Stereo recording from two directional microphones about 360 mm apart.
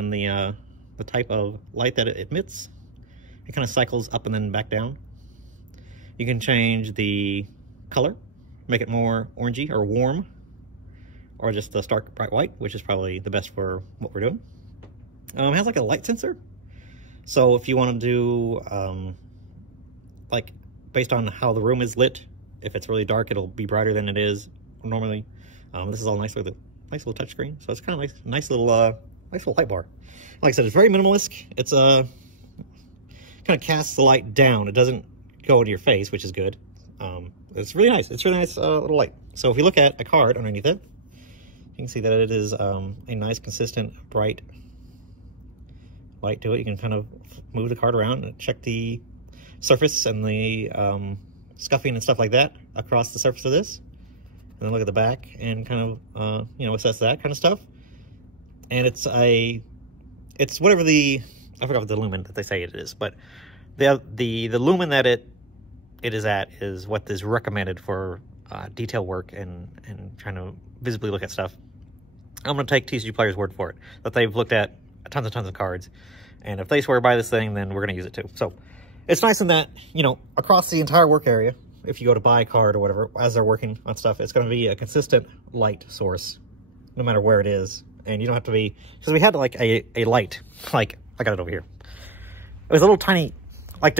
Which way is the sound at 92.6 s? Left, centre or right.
Centre.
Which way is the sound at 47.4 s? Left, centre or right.
Right.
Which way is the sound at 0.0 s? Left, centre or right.
Right.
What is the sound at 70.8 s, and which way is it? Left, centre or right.
Speech, centre.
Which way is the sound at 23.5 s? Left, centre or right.
Centre.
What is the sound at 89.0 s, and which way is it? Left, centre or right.
Speech, centre.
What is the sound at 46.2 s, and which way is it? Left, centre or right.
Speech, right.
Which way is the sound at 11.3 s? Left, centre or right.
Right.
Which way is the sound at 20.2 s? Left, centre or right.
Centre.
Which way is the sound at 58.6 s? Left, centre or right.
Right.